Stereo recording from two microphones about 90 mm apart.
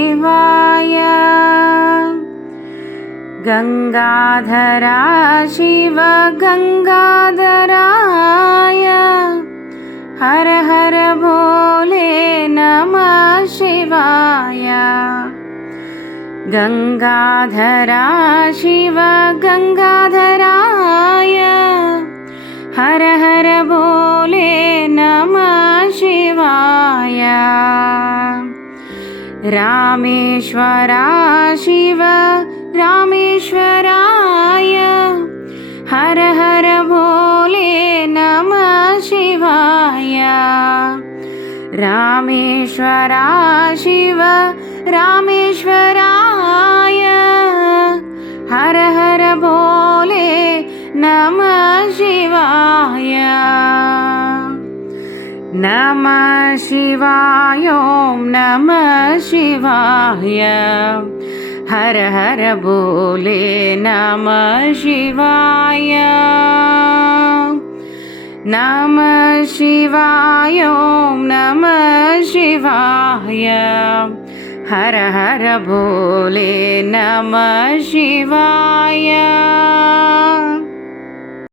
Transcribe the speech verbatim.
गंगाधरा शिव गंगाधराय हर हर भोले नमः शिवाय। गंगाधरा शिव गंगाधराय हर हर भोले नमः शिवाय। रामेश्वरा शिव रामेश्वराय हर हर भोले नमः शिवाय। रामेश्वरा शिव रामेश्वराय हर हर भोले नमः शिवाय। नमः शिवाय ओम नमः शिवाय हर हर भोले नमः शिवाय। नमः शिवाय ओम नमः शिवाय हर हर भोले नमः शिवाय।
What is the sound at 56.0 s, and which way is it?
Music, 40° left (ahead or behind).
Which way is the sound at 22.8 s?
55° left (ahead or behind).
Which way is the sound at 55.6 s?
25° left (ahead or behind).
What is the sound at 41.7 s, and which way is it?
Music, 40° left (ahead or behind).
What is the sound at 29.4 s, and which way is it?
Music, 45° left (ahead or behind).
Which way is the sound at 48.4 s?
45° left (ahead or behind).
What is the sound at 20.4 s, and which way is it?
Child singing, 50° left (ahead or behind).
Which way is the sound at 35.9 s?
50° left (ahead or behind).